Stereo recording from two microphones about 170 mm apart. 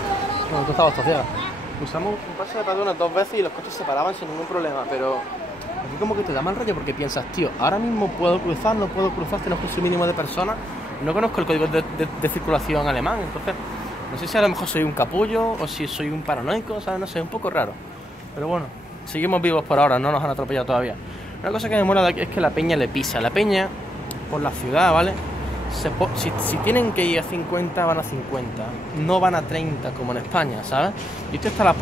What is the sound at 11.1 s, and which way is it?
Speech, centre (ahead or behind).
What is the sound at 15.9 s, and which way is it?
Speech, centre (ahead or behind).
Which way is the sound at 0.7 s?
20° left (ahead or behind).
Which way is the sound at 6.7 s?
15° left (ahead or behind).